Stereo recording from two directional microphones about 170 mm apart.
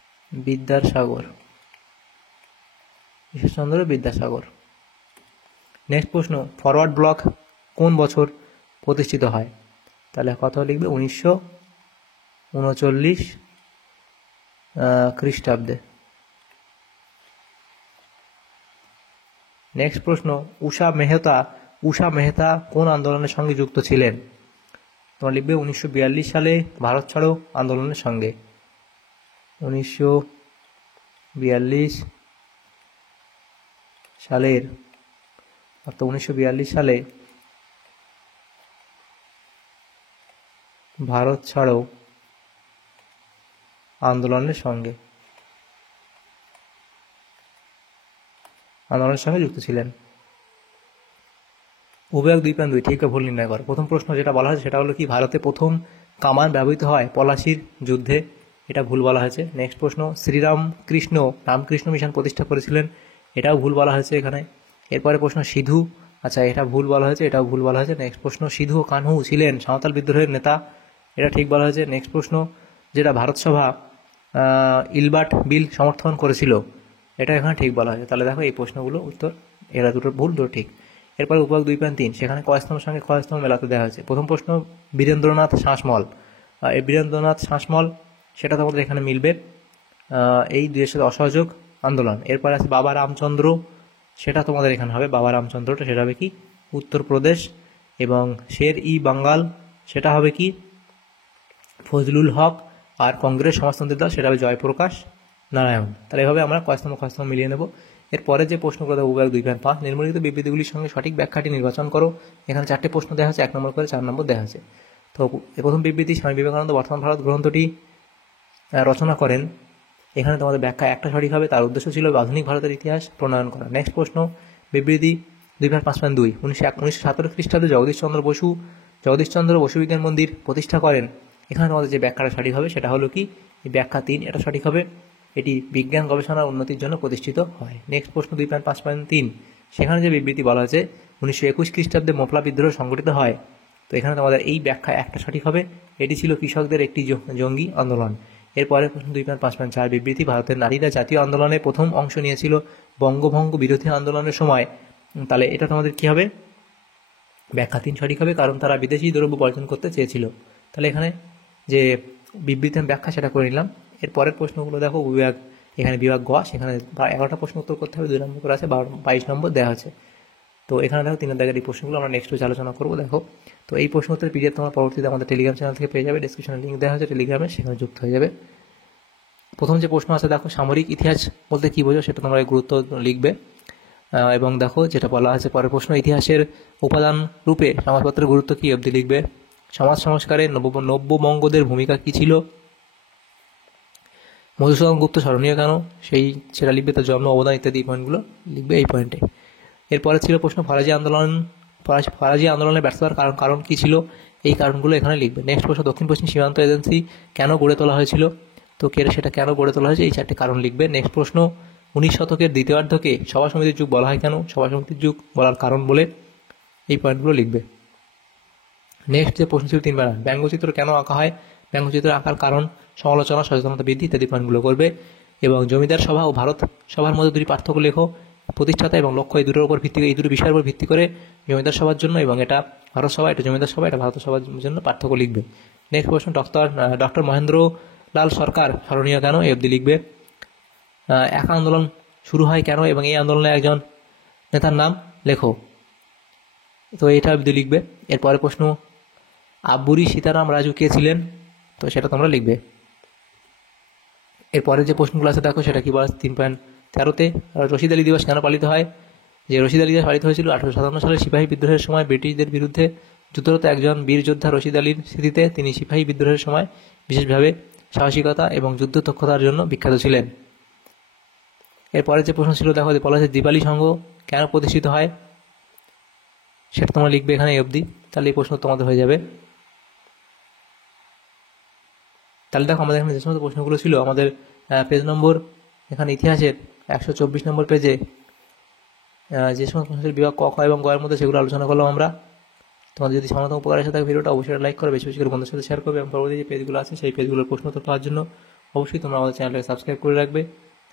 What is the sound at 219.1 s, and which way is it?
Speech, 55° left (ahead or behind).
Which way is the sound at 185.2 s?
70° left (ahead or behind).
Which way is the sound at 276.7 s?
65° left (ahead or behind).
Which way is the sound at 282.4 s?
55° left (ahead or behind).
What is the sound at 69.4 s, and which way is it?
A man's voice, 35° left (ahead or behind).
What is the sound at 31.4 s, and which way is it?
Speech, 35° left (ahead or behind).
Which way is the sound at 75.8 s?
35° left (ahead or behind).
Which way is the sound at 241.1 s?
65° left (ahead or behind).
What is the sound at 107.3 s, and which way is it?
A man's voice, 45° left (ahead or behind).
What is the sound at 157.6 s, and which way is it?
Speech, 40° left (ahead or behind).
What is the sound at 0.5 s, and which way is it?
Speech, 35° left (ahead or behind).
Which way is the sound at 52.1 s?
35° left (ahead or behind).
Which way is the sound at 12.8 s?
45° left (ahead or behind).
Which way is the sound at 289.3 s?
45° left (ahead or behind).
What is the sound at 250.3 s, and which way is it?
Speech, 60° left (ahead or behind).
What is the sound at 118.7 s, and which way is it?
A man's voice, 35° left (ahead or behind).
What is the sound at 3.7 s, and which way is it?
Speech, 35° left (ahead or behind).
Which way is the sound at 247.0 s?
60° left (ahead or behind).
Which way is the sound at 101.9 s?
30° left (ahead or behind).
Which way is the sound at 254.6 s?
60° left (ahead or behind).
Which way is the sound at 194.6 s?
60° left (ahead or behind).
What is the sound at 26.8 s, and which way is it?
Speech, 30° left (ahead or behind).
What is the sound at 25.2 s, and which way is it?
Speech, 25° left (ahead or behind).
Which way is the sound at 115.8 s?
40° left (ahead or behind).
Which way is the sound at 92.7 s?
40° left (ahead or behind).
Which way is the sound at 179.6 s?
55° left (ahead or behind).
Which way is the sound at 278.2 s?
60° left (ahead or behind).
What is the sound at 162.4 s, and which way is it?
Speech, 40° left (ahead or behind).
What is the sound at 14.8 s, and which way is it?
Speech, 40° left (ahead or behind).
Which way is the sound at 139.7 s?
40° left (ahead or behind).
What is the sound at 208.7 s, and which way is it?
Speech, 65° left (ahead or behind).